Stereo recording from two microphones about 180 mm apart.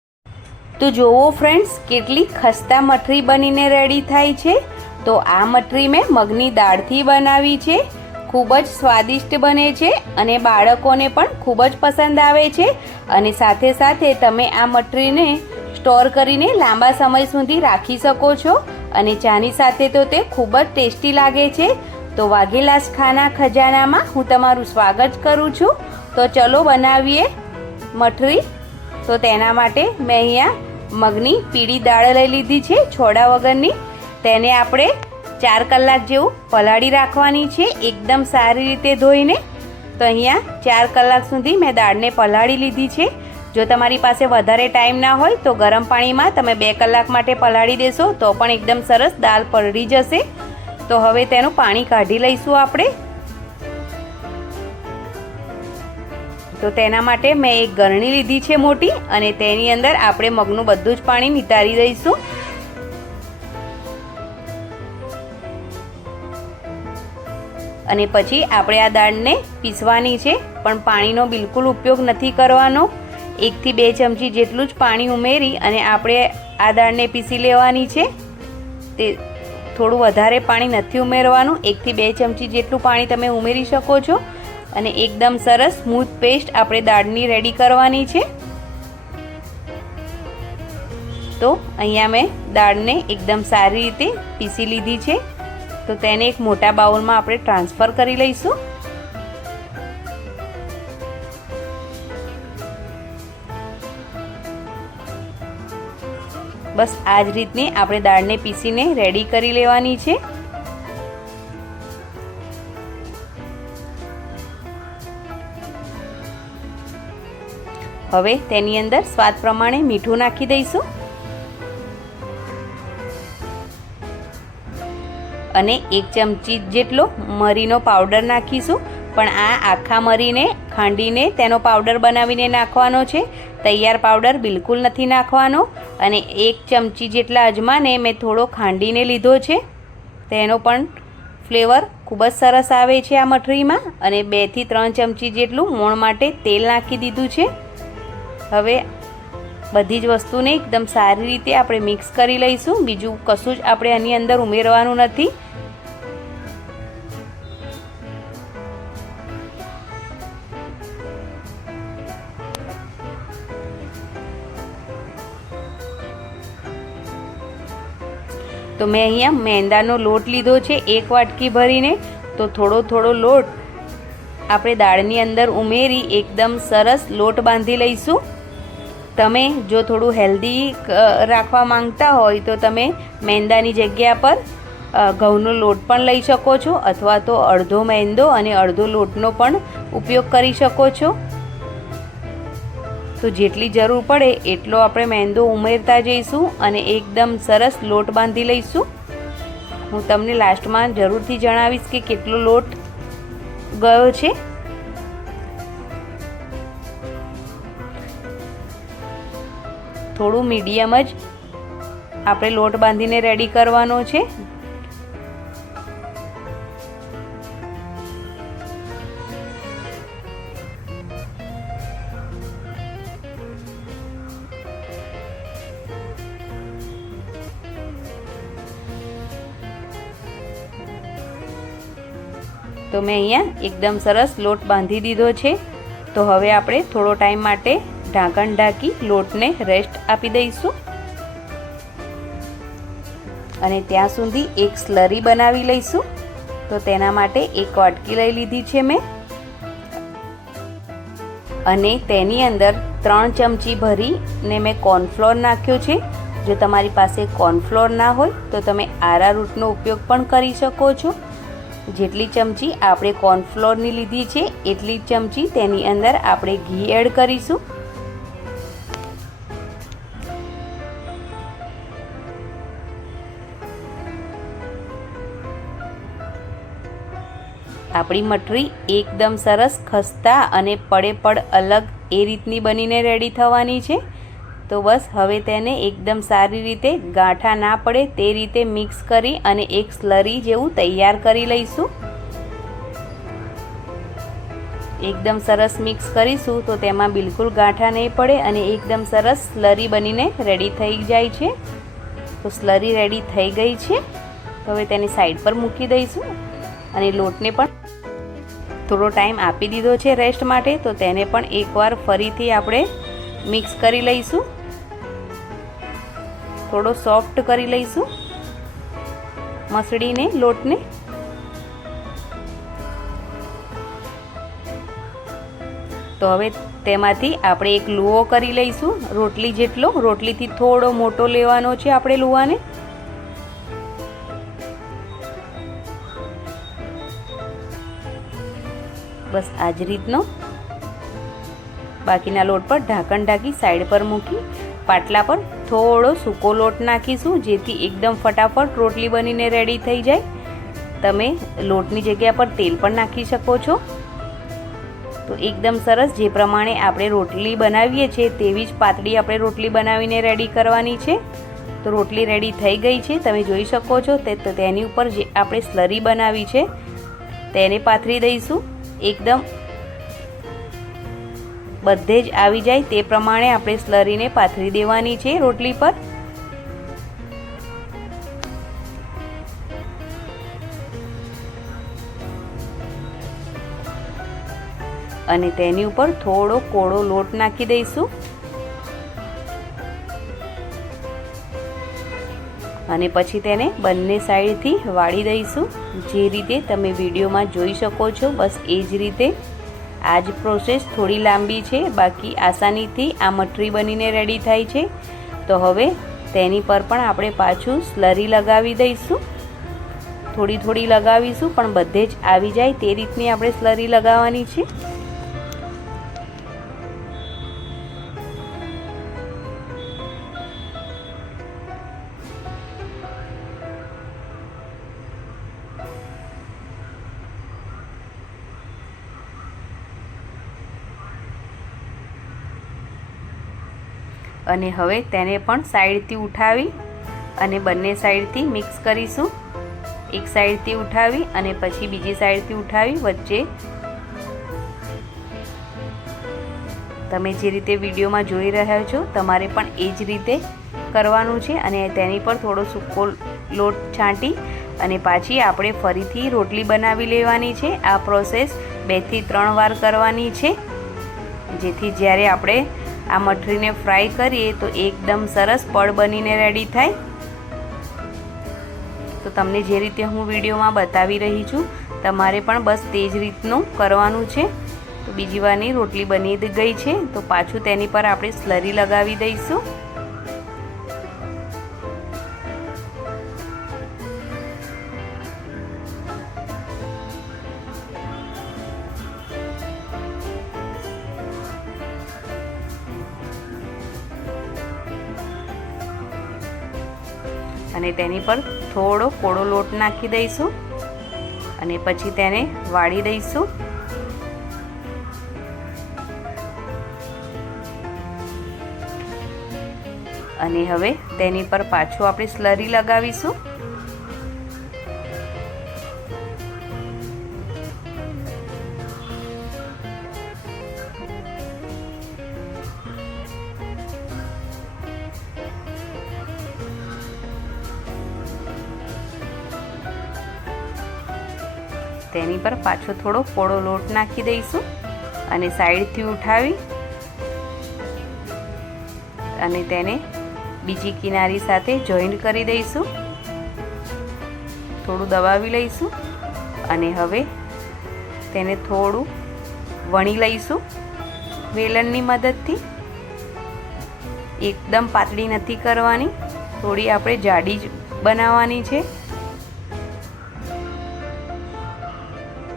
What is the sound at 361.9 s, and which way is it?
A woman's voice, 40° left (ahead or behind).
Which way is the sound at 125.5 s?
10° left (ahead or behind).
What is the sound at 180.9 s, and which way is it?
A woman's voice, 35° left (ahead or behind).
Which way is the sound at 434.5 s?
10° left (ahead or behind).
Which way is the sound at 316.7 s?
40° left (ahead or behind).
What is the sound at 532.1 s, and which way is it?
Speech, 5° left (ahead or behind).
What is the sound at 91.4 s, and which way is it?
A woman's voice, 10° left (ahead or behind).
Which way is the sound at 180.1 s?
5° left (ahead or behind).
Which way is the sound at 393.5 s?
5° left (ahead or behind).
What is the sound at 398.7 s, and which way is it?
A woman's voice, 5° left (ahead or behind).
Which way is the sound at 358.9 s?
40° left (ahead or behind).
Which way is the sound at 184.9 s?
40° left (ahead or behind).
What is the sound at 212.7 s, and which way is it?
A woman's voice, 5° left (ahead or behind).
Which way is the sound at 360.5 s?
5° left (ahead or behind).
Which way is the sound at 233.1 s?
5° left (ahead or behind).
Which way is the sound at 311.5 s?
40° left (ahead or behind).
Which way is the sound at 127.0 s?
30° left (ahead or behind).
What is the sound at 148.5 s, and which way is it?
A woman's voice, 10° left (ahead or behind).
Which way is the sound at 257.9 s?
15° left (ahead or behind).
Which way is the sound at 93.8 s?
10° left (ahead or behind).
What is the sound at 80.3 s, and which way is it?
A woman's voice, 5° left (ahead or behind).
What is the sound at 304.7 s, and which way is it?
A woman's voice, 10° left (ahead or behind).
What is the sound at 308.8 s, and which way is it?
Speech, 45° left (ahead or behind).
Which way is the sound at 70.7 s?
10° left (ahead or behind).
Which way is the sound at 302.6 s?
10° left (ahead or behind).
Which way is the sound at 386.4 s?
35° left (ahead or behind).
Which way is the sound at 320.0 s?
40° left (ahead or behind).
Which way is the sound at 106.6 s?
10° left (ahead or behind).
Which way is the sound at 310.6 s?
40° left (ahead or behind).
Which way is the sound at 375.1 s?
5° left (ahead or behind).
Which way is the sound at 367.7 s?
5° left (ahead or behind).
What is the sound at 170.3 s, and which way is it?
A woman's voice, 10° left (ahead or behind).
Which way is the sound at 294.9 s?
10° left (ahead or behind).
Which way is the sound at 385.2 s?
5° left (ahead or behind).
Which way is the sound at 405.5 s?
35° left (ahead or behind).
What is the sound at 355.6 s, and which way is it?
A woman's voice, 5° left (ahead or behind).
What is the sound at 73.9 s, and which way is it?
A woman's voice, 10° left (ahead or behind).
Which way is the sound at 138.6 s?
5° left (ahead or behind).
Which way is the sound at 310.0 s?
5° left (ahead or behind).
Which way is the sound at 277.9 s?
10° left (ahead or behind).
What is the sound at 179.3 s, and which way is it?
A woman's voice, 5° left (ahead or behind).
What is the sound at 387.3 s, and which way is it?
A woman's voice, 5° left (ahead or behind).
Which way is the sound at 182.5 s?
5° left (ahead or behind).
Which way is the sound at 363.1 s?
Centre (ahead or behind).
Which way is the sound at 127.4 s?
10° left (ahead or behind).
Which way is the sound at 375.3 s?
35° left (ahead or behind).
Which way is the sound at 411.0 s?
5° left (ahead or behind).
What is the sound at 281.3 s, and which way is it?
A woman's voice, 10° left (ahead or behind).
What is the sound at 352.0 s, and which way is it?
A woman's voice, 5° left (ahead or behind).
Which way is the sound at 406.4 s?
5° left (ahead or behind).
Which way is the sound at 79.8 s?
45° left (ahead or behind).